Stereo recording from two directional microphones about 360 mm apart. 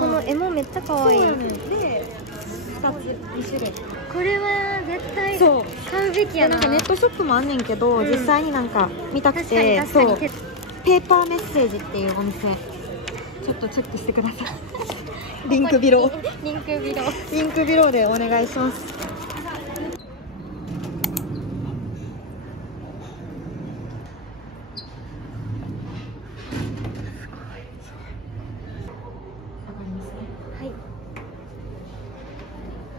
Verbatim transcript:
この絵もめっちゃ可愛い。そうやねん。でふたつに種類。これは絶対買うべきやな。なんかネットショップもあんねんけど、うん、実際になんか見たくて、確かに確かにそうペーパーメッセージっていうお店ちょっとチェックしてください。リンクビローリンクビローリンクビローでお願いします。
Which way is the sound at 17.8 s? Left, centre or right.
Left.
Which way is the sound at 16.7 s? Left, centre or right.
Centre.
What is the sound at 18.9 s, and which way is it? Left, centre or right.
Cash register, centre.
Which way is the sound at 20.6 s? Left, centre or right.
Centre.